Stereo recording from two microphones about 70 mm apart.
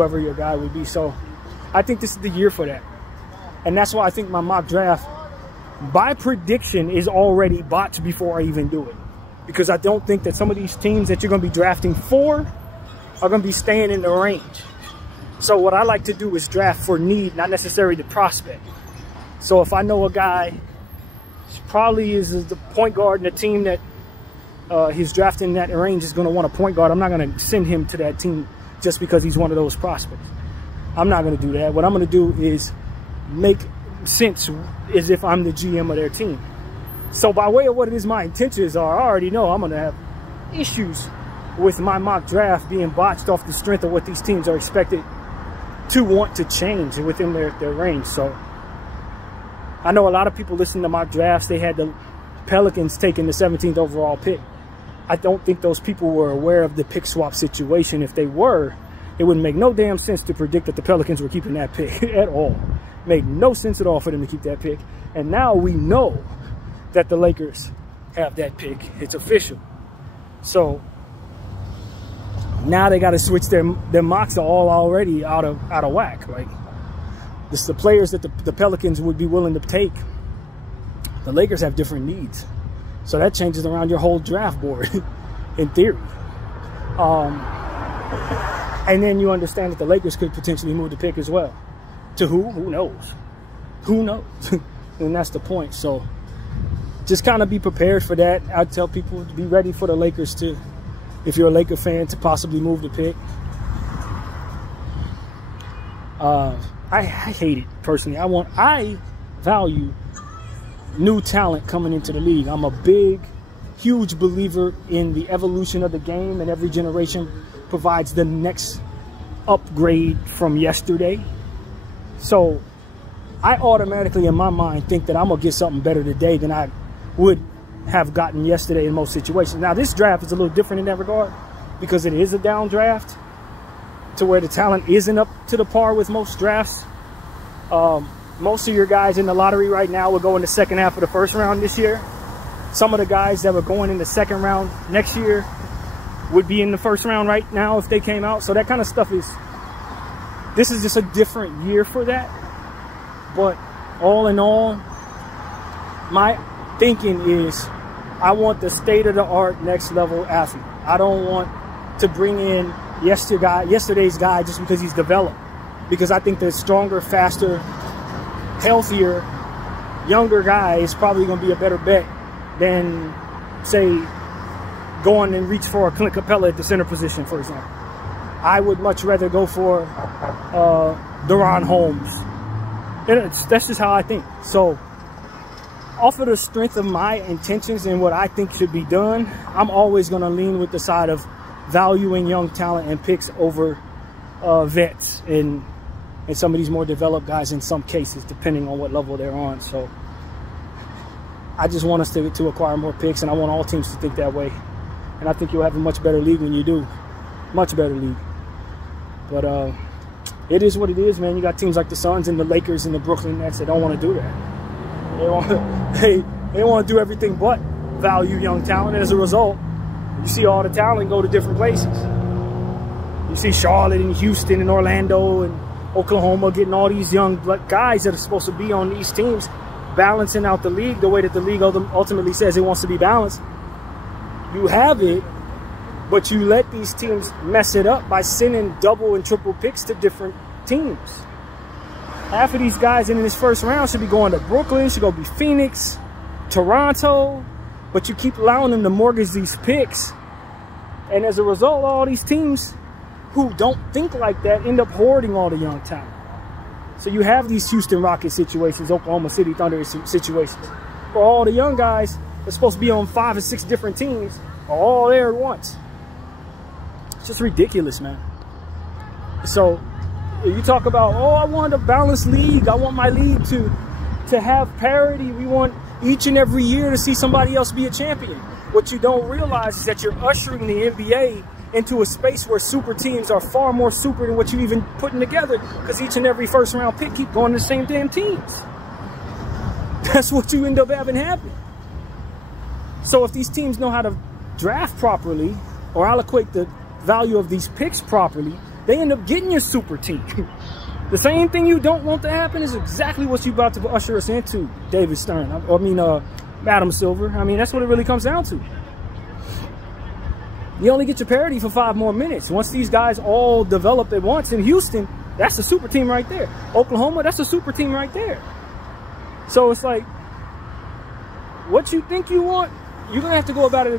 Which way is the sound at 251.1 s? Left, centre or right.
Right.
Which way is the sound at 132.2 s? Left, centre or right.
Right.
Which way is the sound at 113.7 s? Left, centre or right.
Right.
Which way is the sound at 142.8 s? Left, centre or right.
Right.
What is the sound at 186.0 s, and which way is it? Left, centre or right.
Speech, right.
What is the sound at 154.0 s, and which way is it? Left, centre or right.
Speech, right.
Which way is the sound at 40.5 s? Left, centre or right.
Centre.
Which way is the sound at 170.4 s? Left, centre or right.
Right.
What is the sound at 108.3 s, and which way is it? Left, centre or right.
Speech, right.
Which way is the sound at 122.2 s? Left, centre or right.
Right.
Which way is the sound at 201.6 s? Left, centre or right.
Right.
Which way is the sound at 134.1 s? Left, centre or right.
Right.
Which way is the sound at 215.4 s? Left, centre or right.
Right.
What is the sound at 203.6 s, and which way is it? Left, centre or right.
Speech, right.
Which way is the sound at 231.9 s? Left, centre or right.
Right.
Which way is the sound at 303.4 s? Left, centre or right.
Right.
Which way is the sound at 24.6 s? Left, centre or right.
Right.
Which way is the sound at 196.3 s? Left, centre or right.
Right.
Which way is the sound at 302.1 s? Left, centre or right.
Right.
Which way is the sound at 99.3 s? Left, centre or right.
Right.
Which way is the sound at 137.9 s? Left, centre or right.
Right.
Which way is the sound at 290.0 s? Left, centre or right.
Right.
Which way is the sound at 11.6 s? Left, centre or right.
Right.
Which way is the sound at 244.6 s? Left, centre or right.
Right.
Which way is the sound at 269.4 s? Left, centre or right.
Right.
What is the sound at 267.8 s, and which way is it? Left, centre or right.
Speech, right.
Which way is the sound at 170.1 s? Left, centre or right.
Right.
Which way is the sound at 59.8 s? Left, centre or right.
Right.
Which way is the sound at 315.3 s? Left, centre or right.
Right.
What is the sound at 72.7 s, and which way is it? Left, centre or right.
Speech, right.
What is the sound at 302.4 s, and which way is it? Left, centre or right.
Speech, right.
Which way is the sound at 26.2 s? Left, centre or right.
Right.